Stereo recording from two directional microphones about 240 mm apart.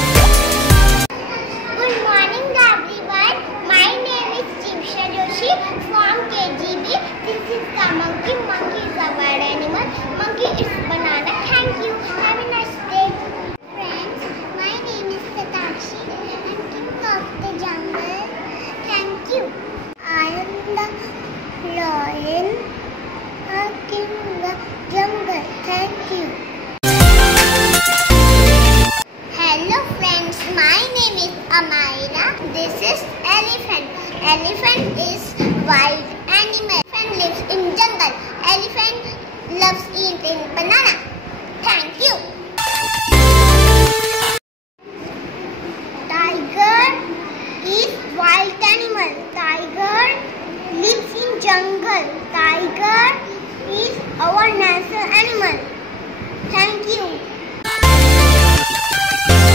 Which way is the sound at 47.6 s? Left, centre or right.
Centre.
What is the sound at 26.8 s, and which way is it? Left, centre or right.
Music, centre.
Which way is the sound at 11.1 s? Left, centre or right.
Centre.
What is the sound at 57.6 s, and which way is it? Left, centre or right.
Music, centre.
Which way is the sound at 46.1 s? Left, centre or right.
Centre.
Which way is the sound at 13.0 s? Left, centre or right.
Centre.